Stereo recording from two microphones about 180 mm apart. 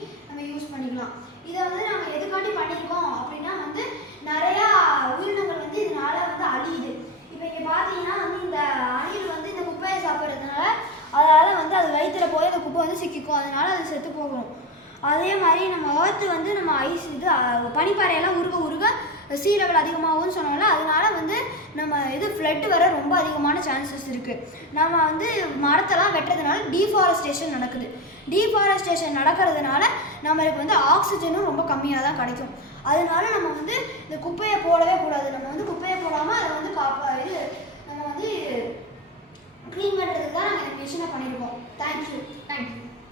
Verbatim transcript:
நம்ம யூஸ் பண்ணிக்கலாம். இதை வந்து நம்ம எதுக்காண்டி பண்ணியிருக்கோம் அப்படின்னா வந்து நிறையா உயிரினங்கள் வந்து இதனால வந்து அழியுது. இப்போ இங்கே பார்த்தீங்கன்னா வந்து இந்த அணில் வந்து இந்த குப்பையை சாப்பிட்றதுனால அதனால் வந்து அது வயிற்றுல போய் அந்த குப்பை வந்து சிக்கிக்கும், அதனால அது செத்து போகும். அதே மாதிரி நம்ம ஏர்த்து வந்து நம்ம ஐஸ் இது பனிப்பாறையெல்லாம் உருக உருக சீ லெவல் அதிகமாகும்னு சொன்னோம்ல, அதனால வந்து நம்ம இது ஃப்ளட் வர ரொம்ப அதிகமான சான்சஸ் இருக்குது. நம்ம வந்து மரத்தெல்லாம் வெட்டுறதுனால டீஃபாரஸ்டேஷன் நடக்குது. டீஃபாரஸ்டேஷன் நடக்கிறதுனால நம்மளுக்கு வந்து ஆக்சிஜனும் ரொம்ப கம்மியாக தான் கிடைக்கும். அதனால நம்ம வந்து இந்த குப்பையை போடவே கூடாது. நம்ம வந்து குப்பையை போடாமல் அதை வந்து காப்பா இது நம்ம வந்து க்ளீன் பண்ணுறதுக்கு தான் நாங்கள் இந்த மிஷினை பண்ணியிருக்கோம். Thank you thank you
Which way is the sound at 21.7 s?
50° left (ahead or behind).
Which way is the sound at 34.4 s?
35° left (ahead or behind).